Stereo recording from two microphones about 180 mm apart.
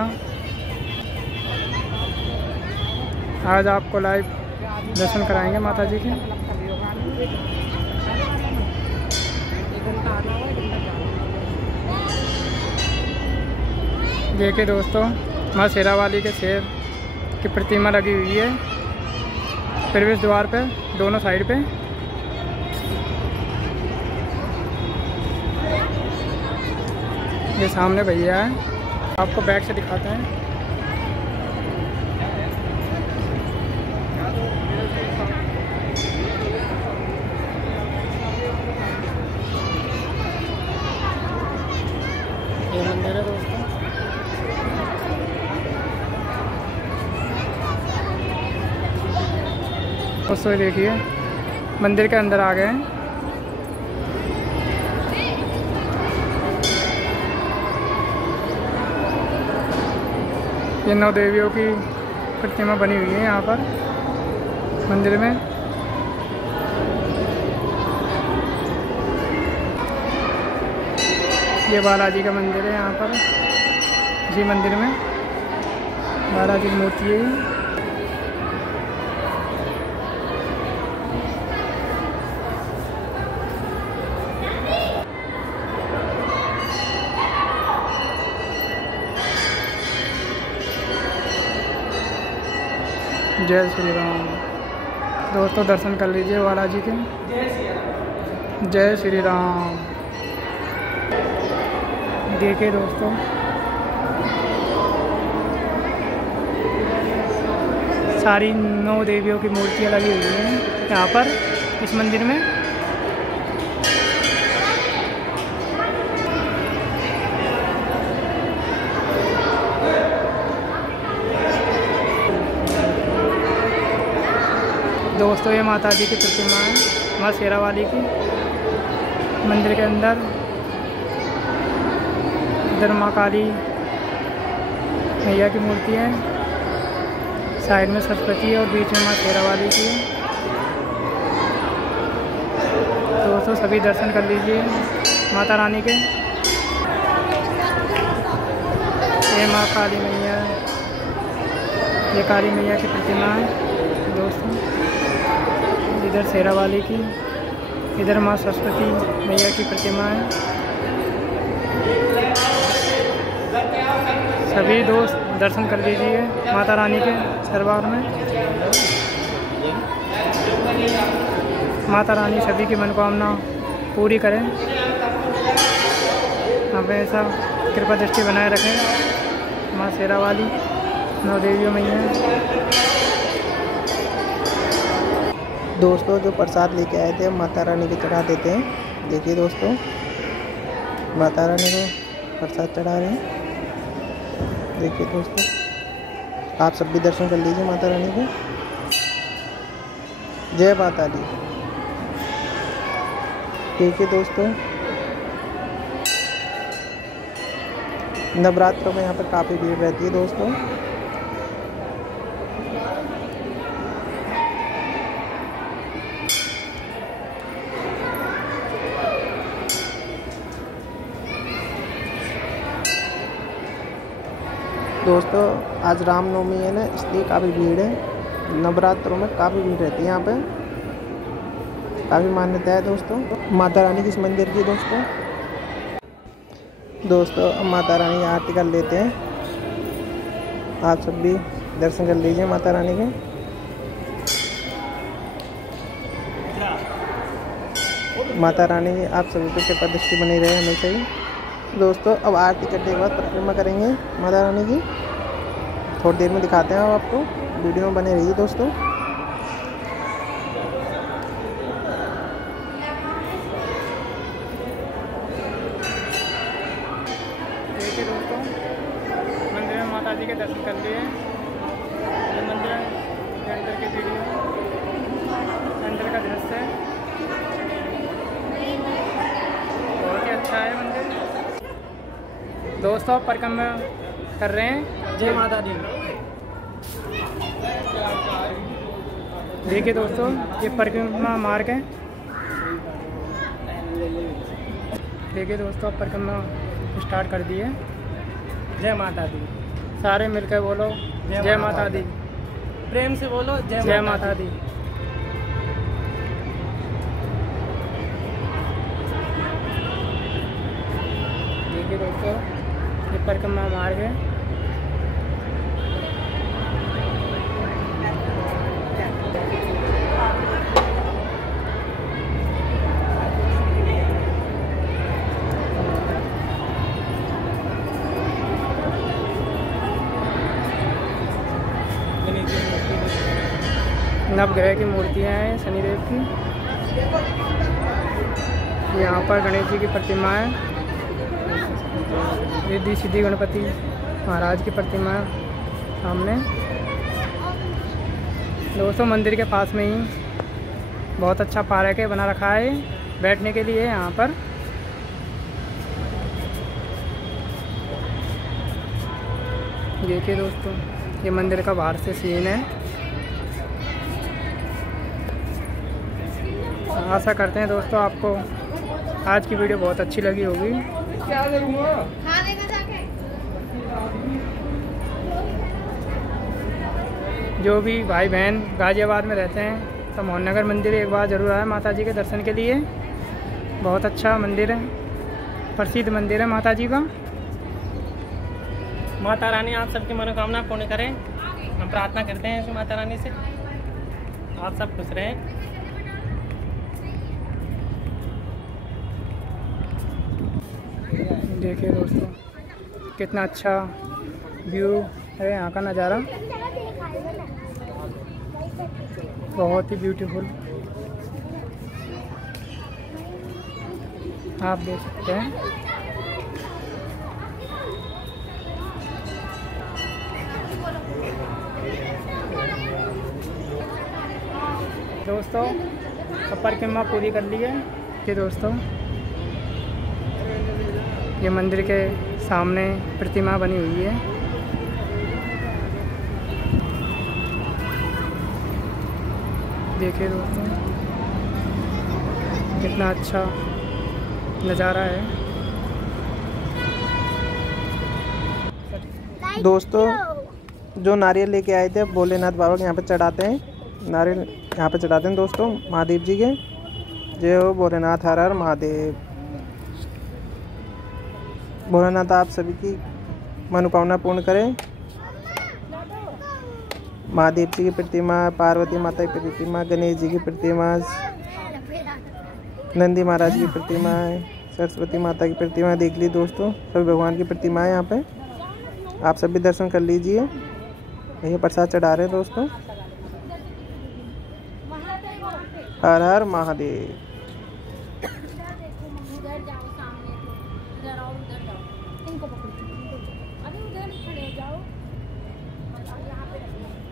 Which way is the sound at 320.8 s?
30° left (ahead or behind).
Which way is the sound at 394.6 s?
10° left (ahead or behind).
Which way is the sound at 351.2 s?
5° left (ahead or behind).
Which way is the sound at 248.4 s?
15° left (ahead or behind).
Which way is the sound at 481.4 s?
15° left (ahead or behind).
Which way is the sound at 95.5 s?
5° right (ahead or behind).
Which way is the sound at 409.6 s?
5° left (ahead or behind).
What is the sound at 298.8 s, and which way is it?
Speech, 15° right (ahead or behind).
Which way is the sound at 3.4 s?
5° right (ahead or behind).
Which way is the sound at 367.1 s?
5° left (ahead or behind).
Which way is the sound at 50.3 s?
5° right (ahead or behind).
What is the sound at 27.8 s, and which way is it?
Speech, centre (ahead or behind).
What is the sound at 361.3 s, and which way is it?
Speech, centre (ahead or behind).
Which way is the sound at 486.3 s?
Centre (ahead or behind).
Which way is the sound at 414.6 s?
5° left (ahead or behind).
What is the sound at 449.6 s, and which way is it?
A child's voice, 15° left (ahead or behind).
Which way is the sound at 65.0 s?
5° right (ahead or behind).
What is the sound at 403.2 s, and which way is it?
Speech, centre (ahead or behind).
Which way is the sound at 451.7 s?
Centre (ahead or behind).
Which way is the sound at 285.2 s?
25° right (ahead or behind).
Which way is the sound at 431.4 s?
Centre (ahead or behind).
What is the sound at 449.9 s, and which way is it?
Speech, 10° left (ahead or behind).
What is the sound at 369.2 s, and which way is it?
Speech, 5° left (ahead or behind).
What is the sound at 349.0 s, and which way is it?
Speech, 5° left (ahead or behind).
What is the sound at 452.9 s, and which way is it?
Speech, 15° left (ahead or behind).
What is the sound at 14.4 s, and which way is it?
Speech, 5° right (ahead or behind).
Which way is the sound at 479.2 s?
15° left (ahead or behind).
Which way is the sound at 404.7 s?
15° left (ahead or behind).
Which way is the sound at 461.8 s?
15° left (ahead or behind).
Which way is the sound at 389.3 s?
10° left (ahead or behind).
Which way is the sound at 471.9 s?
65° right (ahead or behind).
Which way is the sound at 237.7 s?
15° left (ahead or behind).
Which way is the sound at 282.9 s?
5° right (ahead or behind).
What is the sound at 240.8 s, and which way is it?
Speech, 15° left (ahead or behind).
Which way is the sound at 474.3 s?
15° left (ahead or behind).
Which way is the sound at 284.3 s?
5° right (ahead or behind).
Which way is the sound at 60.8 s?
5° right (ahead or behind).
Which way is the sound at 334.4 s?
Centre (ahead or behind).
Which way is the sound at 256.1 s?
15° left (ahead or behind).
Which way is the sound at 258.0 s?
15° left (ahead or behind).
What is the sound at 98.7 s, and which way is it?
Speech, 5° right (ahead or behind).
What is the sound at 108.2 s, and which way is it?
Speech, 5° right (ahead or behind).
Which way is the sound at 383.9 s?
5° left (ahead or behind).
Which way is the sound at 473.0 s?
15° left (ahead or behind).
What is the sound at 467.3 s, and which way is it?
Speech, 15° left (ahead or behind).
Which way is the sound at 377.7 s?
Centre (ahead or behind).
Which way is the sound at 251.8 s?
15° left (ahead or behind).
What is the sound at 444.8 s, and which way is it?
Speech, centre (ahead or behind).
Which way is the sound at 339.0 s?
Centre (ahead or behind).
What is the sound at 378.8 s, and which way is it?
Speech, centre (ahead or behind).